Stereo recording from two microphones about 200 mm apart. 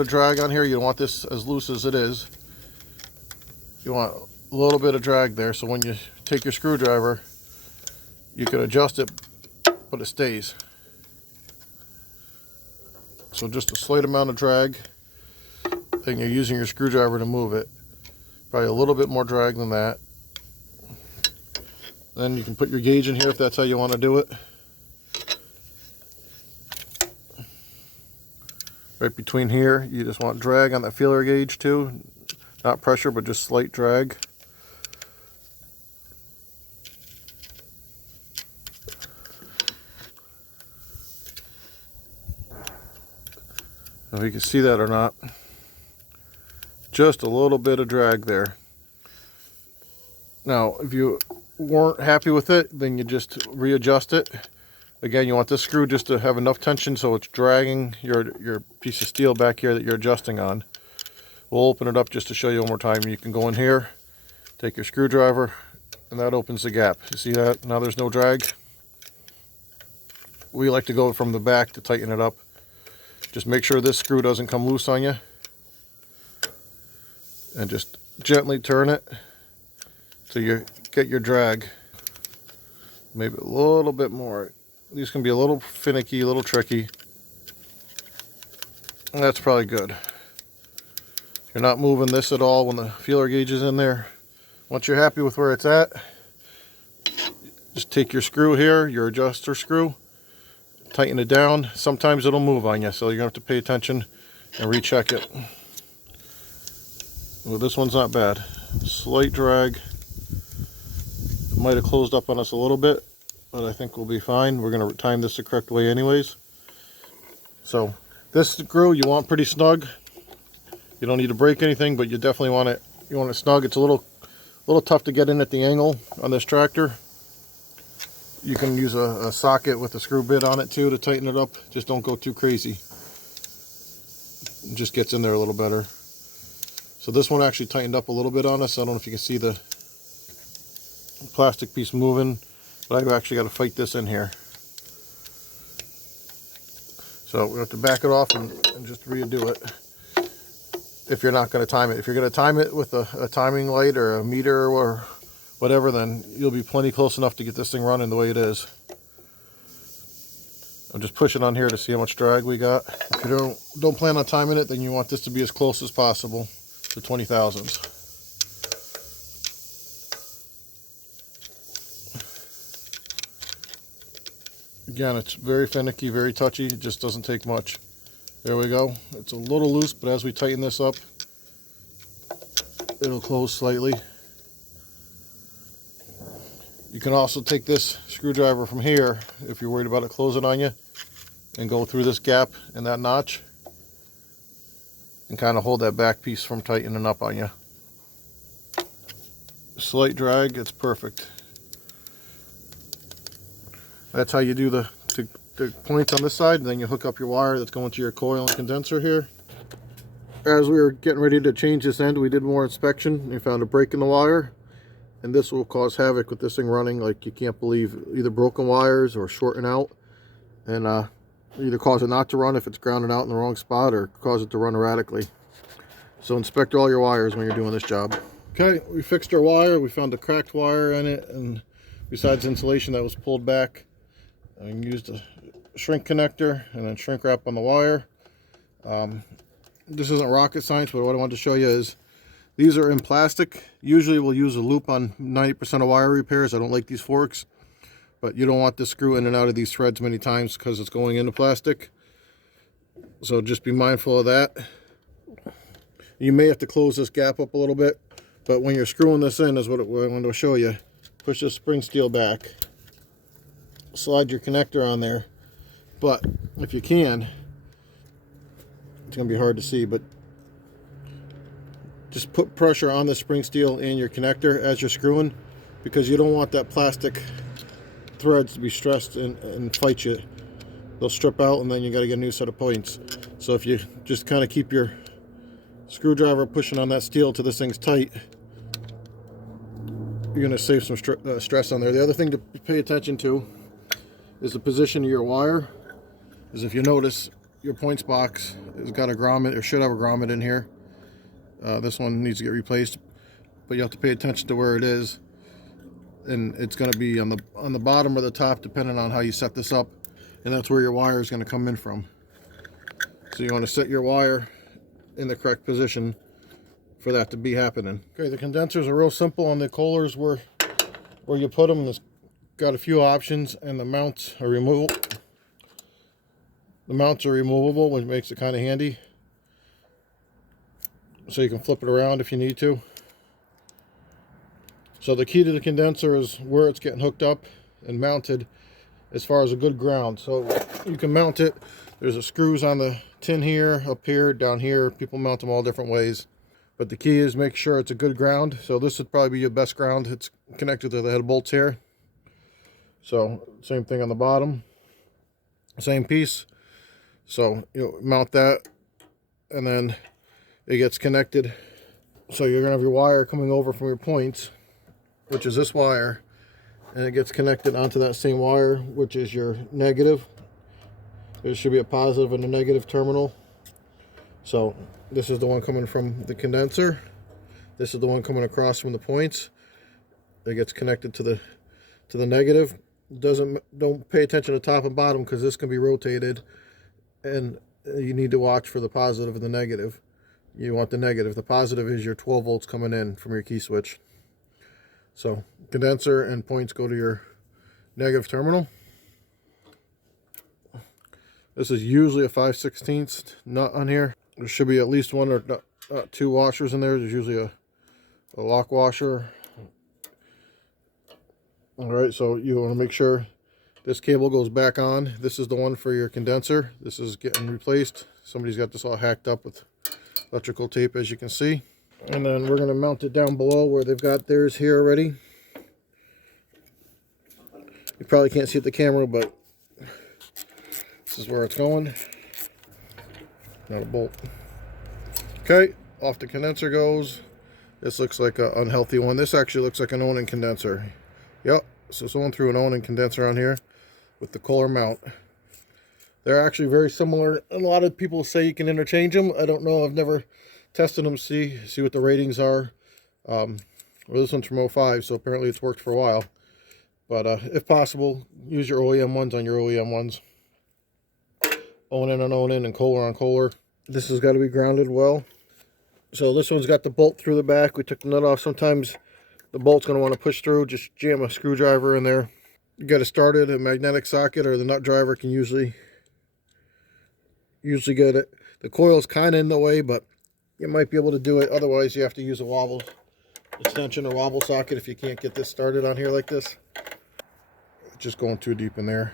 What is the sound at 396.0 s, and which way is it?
Speech, 70° left (ahead or behind).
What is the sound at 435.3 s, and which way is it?
Speech, 75° left (ahead or behind).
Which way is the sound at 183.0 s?
30° left (ahead or behind).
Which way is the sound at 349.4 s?
65° left (ahead or behind).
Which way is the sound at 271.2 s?
45° left (ahead or behind).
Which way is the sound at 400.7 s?
65° left (ahead or behind).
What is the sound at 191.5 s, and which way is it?
Speech, 35° left (ahead or behind).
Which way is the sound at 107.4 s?
30° left (ahead or behind).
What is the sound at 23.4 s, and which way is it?
Speech, 35° left (ahead or behind).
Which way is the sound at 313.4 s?
60° left (ahead or behind).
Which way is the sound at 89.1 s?
25° left (ahead or behind).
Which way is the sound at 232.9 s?
50° left (ahead or behind).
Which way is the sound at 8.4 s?
30° left (ahead or behind).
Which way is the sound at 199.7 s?
40° left (ahead or behind).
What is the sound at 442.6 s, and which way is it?
Speech, 75° left (ahead or behind).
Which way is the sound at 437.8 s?
85° left.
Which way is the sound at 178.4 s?
30° left (ahead or behind).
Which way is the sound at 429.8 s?
60° left (ahead or behind).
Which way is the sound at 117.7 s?
15° left (ahead or behind).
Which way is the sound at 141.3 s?
30° left (ahead or behind).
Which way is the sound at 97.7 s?
35° left (ahead or behind).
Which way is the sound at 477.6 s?
60° left (ahead or behind).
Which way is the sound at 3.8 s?
30° left (ahead or behind).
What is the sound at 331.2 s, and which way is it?
Speech, 50° left (ahead or behind).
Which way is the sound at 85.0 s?
25° left (ahead or behind).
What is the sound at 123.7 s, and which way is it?
Speech, 20° left (ahead or behind).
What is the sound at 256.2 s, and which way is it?
Speech, 45° left (ahead or behind).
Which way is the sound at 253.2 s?
65° left (ahead or behind).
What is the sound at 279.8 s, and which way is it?
Speech, 40° left (ahead or behind).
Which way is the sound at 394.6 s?
60° left (ahead or behind).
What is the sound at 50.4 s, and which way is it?
Speech, 25° left (ahead or behind).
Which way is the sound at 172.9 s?
30° left (ahead or behind).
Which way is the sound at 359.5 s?
65° left (ahead or behind).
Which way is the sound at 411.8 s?
35° left (ahead or behind).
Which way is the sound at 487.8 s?
65° left (ahead or behind).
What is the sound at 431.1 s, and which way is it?
Mechanisms, 75° left (ahead or behind).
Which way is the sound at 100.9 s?
30° left (ahead or behind).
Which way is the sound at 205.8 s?
15° left (ahead or behind).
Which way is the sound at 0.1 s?
30° left (ahead or behind).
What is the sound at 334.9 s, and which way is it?
Speech, 50° left (ahead or behind).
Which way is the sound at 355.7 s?
60° left (ahead or behind).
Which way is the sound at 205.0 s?
5° right (ahead or behind).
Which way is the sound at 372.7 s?
40° left (ahead or behind).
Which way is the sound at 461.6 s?
40° left (ahead or behind).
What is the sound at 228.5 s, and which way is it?
Speech, 50° left (ahead or behind).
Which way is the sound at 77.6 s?
25° left (ahead or behind).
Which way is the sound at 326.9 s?
50° left (ahead or behind).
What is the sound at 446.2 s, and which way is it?
Speech, 70° left (ahead or behind).